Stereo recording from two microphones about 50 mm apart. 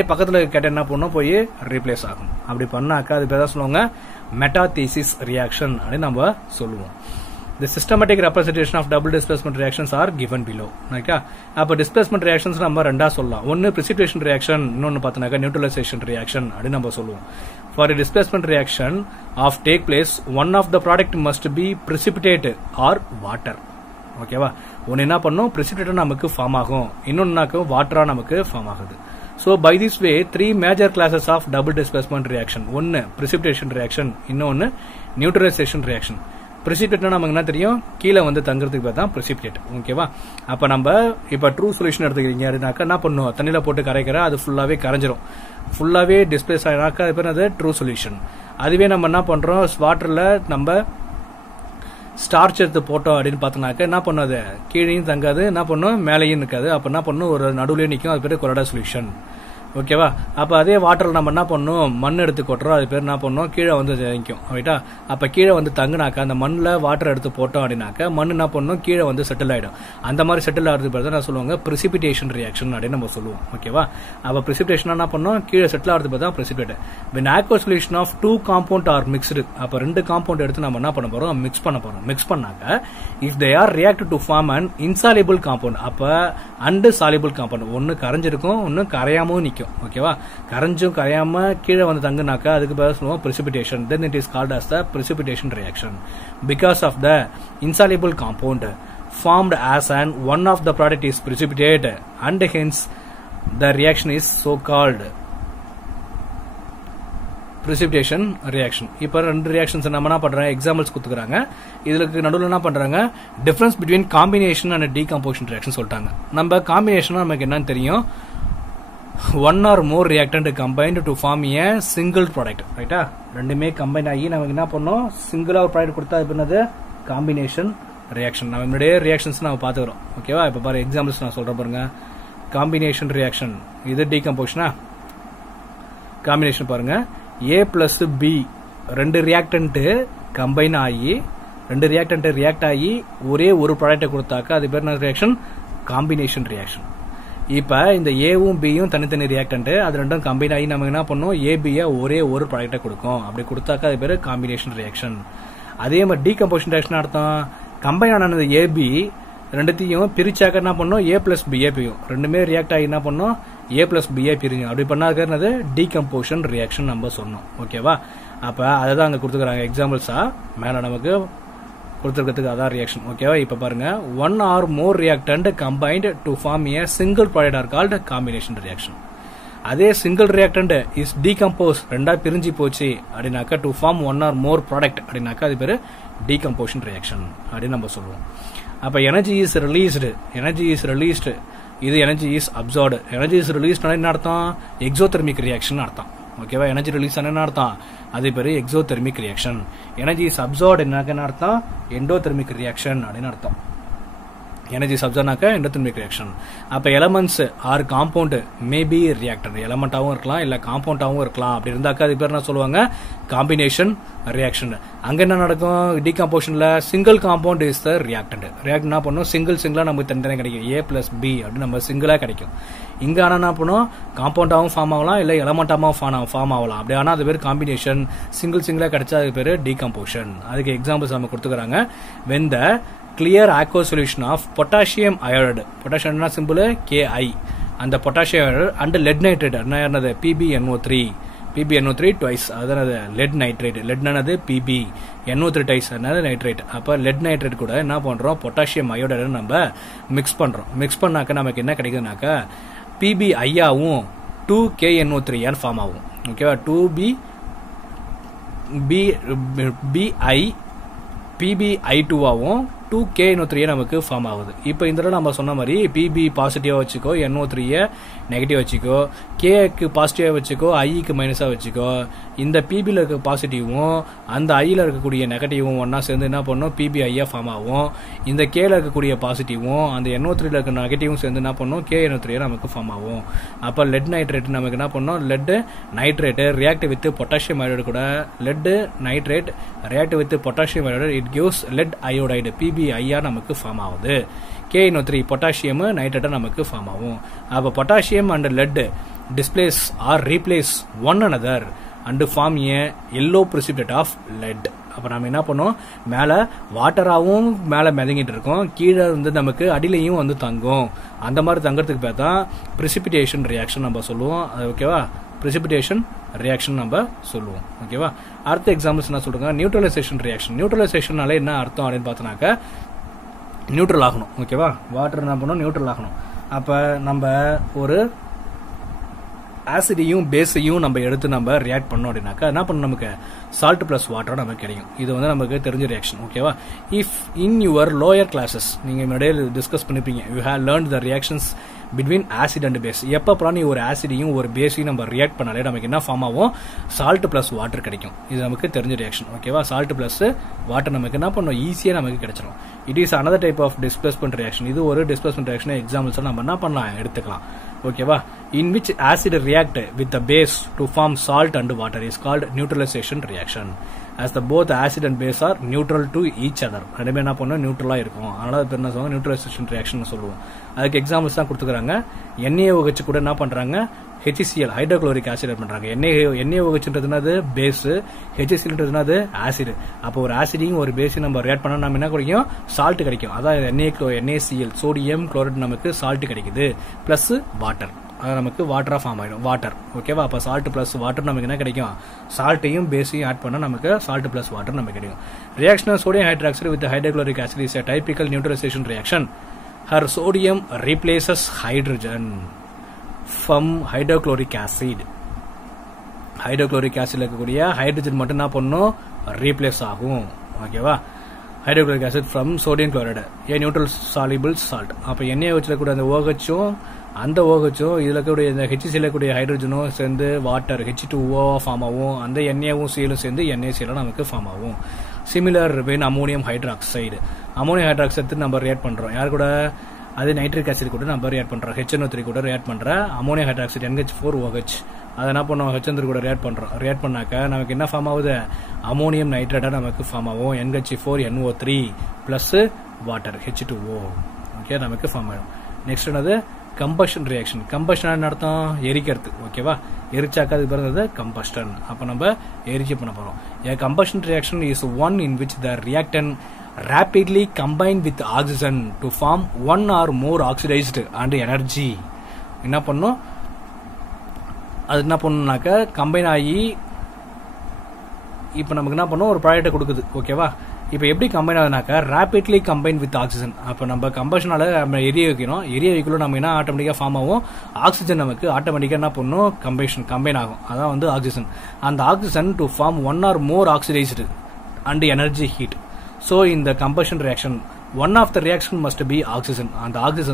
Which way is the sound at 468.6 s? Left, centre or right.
Left.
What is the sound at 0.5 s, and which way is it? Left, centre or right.
A man's voice, left.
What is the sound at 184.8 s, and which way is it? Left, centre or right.
Speech, centre.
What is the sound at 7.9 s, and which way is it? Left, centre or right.
A man's voice, left.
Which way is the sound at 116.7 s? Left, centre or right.
Centre.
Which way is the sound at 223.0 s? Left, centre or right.
Left.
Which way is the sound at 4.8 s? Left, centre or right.
Left.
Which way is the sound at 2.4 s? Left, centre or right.
Left.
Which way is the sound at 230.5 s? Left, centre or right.
Left.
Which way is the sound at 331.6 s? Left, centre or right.
Left.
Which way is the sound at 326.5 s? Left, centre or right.
Centre.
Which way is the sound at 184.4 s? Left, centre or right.
Right.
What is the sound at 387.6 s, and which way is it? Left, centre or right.
Speech, centre.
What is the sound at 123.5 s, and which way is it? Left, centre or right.
Speech, centre.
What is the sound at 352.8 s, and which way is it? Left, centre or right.
A man's voice, left.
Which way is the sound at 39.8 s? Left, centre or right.
Left.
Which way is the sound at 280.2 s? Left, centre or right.
Centre.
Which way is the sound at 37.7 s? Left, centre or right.
Centre.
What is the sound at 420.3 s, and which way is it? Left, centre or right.
Speech, left.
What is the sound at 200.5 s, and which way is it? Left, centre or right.
A man's voice, centre.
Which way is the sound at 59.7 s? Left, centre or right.
Left.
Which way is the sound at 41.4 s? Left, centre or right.
Left.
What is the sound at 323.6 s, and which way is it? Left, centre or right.
A man's voice, centre.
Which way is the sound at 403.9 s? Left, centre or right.
Left.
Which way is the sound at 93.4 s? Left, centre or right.
Left.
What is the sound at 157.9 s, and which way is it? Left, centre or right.
Speech, left.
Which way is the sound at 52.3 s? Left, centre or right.
Left.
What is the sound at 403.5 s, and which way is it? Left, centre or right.
Speech, left.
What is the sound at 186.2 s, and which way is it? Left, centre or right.
Speech, left.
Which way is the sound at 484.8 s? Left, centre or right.
Left.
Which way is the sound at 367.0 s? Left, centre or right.
Left.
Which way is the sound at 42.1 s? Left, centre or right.
Left.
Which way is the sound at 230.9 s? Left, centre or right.
Centre.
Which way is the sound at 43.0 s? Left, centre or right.
Left.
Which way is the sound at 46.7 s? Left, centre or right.
Centre.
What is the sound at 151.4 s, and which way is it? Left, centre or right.
Speech, left.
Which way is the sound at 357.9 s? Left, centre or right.
Left.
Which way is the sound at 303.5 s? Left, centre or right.
Centre.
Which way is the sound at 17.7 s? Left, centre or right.
Left.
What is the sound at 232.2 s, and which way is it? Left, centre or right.
Speech, left.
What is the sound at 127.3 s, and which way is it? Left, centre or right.
Speech, left.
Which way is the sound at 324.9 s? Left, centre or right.
Right.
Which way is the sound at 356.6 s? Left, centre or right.
Centre.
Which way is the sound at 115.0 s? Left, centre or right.
Centre.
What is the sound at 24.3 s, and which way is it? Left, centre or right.
A man's voice, left.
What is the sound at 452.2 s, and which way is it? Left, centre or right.
Speech, centre.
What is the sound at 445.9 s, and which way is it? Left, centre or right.
Speech, left.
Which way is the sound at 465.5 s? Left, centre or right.
Left.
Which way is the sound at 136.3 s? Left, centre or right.
Left.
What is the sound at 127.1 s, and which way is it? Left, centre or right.
Speech, left.